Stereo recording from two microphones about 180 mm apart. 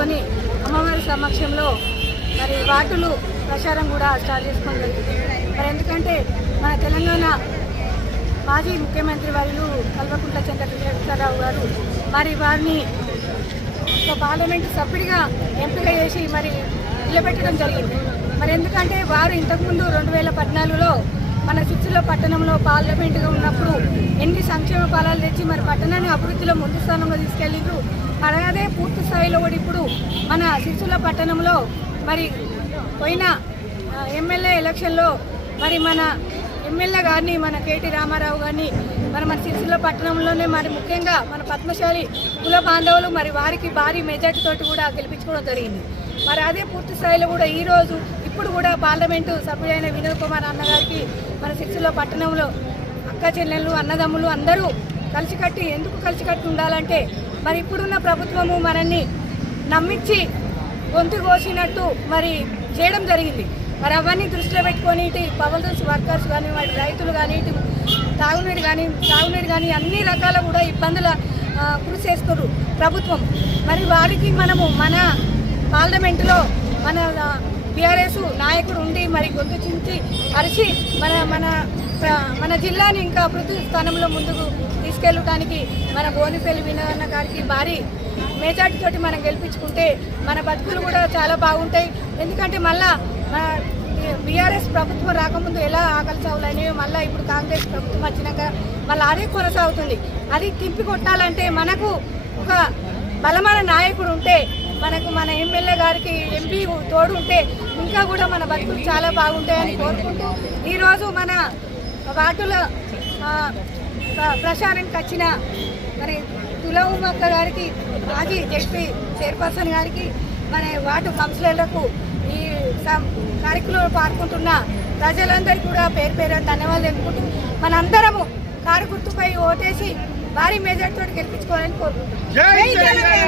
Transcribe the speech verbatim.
అమ్మవారి సమక్షంలో మరి వాటులు ప్రచారం కూడా స్టార్ట్ చేసుకోవడం జరిగింది. మరి ఎందుకంటే మన తెలంగాణ మాజీ ముఖ్యమంత్రి వర్యులు కల్వకుంట్ల చంద్రశేఖరరావు గారు మరి వారిని ఒక పార్లమెంటు సభ్యుడిగా ఎంపిక చేసి మరి నిలబెట్టడం జరిగింది. మరి ఎందుకంటే వారు ఇంతకుముందు రెండు వేల పద్నాలుగులో మన సిరిసిల్ల పట్టణంలో పార్లమెంటుగా ఉన్నప్పుడు ఎన్ని సంక్షేమ ఫలాలు తెచ్చి మరి పట్టణాన్ని అభివృద్ధిలో ముందు స్థానంలో తీసుకెళ్ళిండ్రు. అలాగే పూర్తి స్థాయిలో కూడా ఇప్పుడు మన సిరిసిల్ల పట్టణంలో మరి పోయిన ఎమ్మెల్యే ఎలక్షన్లో మరి మన ఎమ్మెల్యే గారిని మన కేటీ రామారావు గారిని మరి మన సిరిసిల్ల పట్టణంలోనే మరి ముఖ్యంగా మన పద్మశాలి కుల బాంధవులు మరి వారికి భారీ మెజార్టీతోటి కూడా గెలిపించుకోవడం జరిగింది. మరి అదే పూర్తి స్థాయిలో కూడా ఈరోజు ఇప్పుడు కూడా పార్లమెంటు సభ్యుడైన వినోద్ కుమార్ అన్నగారికి మన సిరిసిల్ల పట్టణంలో అక్క చెల్లెళ్ళు అన్నదమ్ములు అందరూ కలిసికట్టి ఎందుకు కలిసికట్టి ఉండాలంటే మరి ఇప్పుడున్న ప్రభుత్వము మనల్ని నమ్మించి గొంతు కోసినట్టు మరి చేయడం జరిగింది. మరి అవన్నీ దృష్టిలో పెట్టుకొని ఇటు పవర్ వర్కర్స్ కానీ వాటి రైతులు కానీ ఇటు తాగునీరు కానీ తాగునీరు కానీ అన్ని రకాల కూడా ఇబ్బందుల కృషి చేస్తున్నారు ప్రభుత్వం. మరి వారికి మనము మన పార్లమెంటులో మన బీఆర్ఎస్ నాయకుడు ఉండి మరి గొంతు చించి అరిచి మన మన మన జిల్లాని ఇంకా అభివృద్ధి స్థానంలో ముందుకు తీసుకెళ్ళడానికి మన బోనిపల్లి వినోదన్న గారికి భారీ మెజార్టీతోటి మనం గెలిపించుకుంటే మన బతుకులు కూడా చాలా బాగుంటాయి. ఎందుకంటే మళ్ళా మన బీఆర్ఎస్ ప్రభుత్వం రాకముందు ఎలా ఆకలి చావులు అనేవి మళ్ళీ ఇప్పుడు కాంగ్రెస్ ప్రభుత్వం వచ్చినాక మళ్ళీ అదే కొనసాగుతుంది. అది తిప్పి కొట్టాలంటే మనకు ఒక బలమైన నాయకుడు ఉంటే మనకు మన ఎమ్మెల్యే గారికి ఎంపీ తోడు ఉంటే ఇంకా కూడా మన బతుకులు చాలా బాగుంటాయని కోరుకుంటూ ఈరోజు మన వాటుల ప్రచారానికి వచ్చిన మరి తులవుమక్క గారికి మాజీ జడ్పీ చైర్పర్సన్ గారికి మన వార్డు కౌన్సిలర్లకు ఈ కార్యక్రమంలో పాల్గొంటున్న ప్రజలందరికీ కూడా పేరు పేరు ధన్యవాదాలు తెలుపుకుంటూ మనందరము కారు గుర్తుపై ఓటేసి భారీ మెజార్టీతో గెలిపించుకోవాలని కోరుకుంటున్నాం.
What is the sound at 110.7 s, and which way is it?
Speech, centre (ahead or behind).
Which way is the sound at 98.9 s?
Centre (ahead or behind).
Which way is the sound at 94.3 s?
Centre (ahead or behind).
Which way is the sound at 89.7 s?
Centre (ahead or behind).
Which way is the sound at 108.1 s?
5° left (ahead or behind).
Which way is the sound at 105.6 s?
Centre (ahead or behind).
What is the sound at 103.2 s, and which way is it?
Speech, centre (ahead or behind).